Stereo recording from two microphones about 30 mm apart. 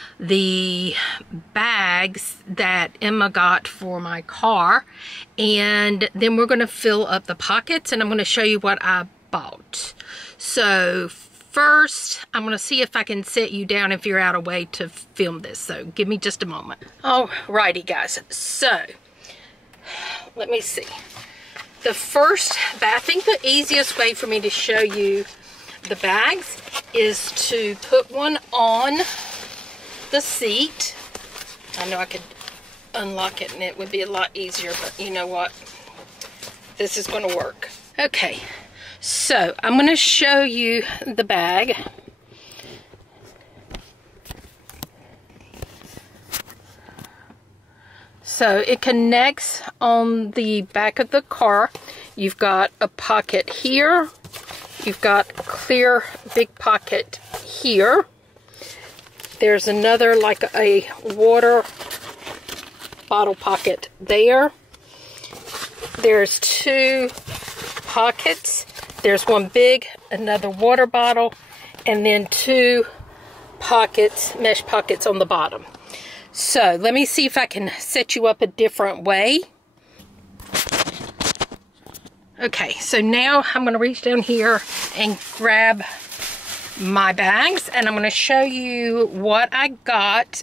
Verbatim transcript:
the bags that Emma got for my car, and then we're going to fill up the pockets, and I'm going to show you what I bought. So first, I'm going to see if I can set you down if you're out of way to film this. So give me just a moment. Alrighty, guys. So let me see. The first, I think the easiest way for me to show you the bags is to put one on the seat. I know I could unlock it and it would be a lot easier, but you know what? This is going to work. Okay, so I'm going to show you the bag. So it connects on the back of the car. You've got a pocket here. You've got a clear big pocket here. There's another like a water bottle pocket there. There's two pockets. There's one big, another water bottle, and then two pockets, mesh pockets on the bottom. So let me see if I can set you up a different way. Okay, so now I'm going to reach down here and grab my bags, and I'm going to show you what I got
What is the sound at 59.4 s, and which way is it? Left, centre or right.
Speech, left.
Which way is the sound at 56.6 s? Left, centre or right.
Left.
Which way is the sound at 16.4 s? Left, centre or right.
Centre.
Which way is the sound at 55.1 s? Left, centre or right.
Centre.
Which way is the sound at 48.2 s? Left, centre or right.
Left.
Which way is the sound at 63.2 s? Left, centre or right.
Centre.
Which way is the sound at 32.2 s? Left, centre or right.
Left.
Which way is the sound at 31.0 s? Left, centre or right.
Left.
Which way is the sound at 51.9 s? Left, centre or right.
Left.